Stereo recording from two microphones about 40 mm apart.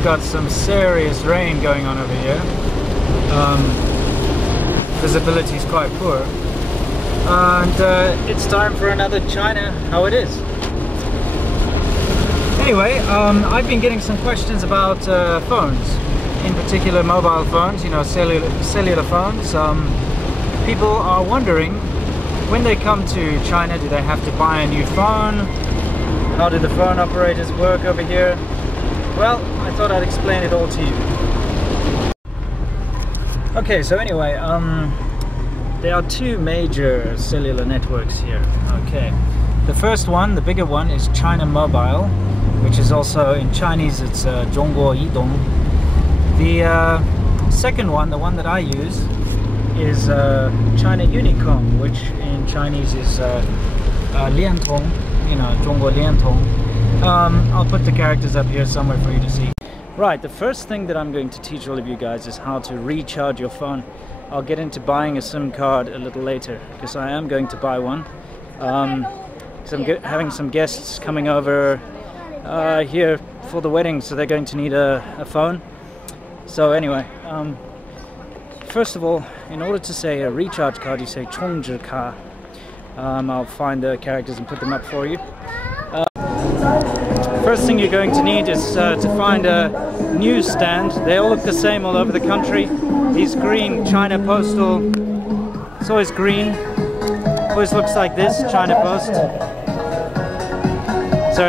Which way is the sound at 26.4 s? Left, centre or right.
Left.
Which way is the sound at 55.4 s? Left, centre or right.
Left.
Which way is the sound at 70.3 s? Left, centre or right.
Centre.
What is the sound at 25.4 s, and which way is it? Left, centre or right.
Vehicle, left.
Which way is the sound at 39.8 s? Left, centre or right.
Left.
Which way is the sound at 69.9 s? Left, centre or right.
Left.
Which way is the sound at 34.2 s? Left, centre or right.
Left.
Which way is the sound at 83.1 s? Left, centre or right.
Left.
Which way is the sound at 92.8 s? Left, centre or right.
Left.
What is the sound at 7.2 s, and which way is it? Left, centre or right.
Rain, right.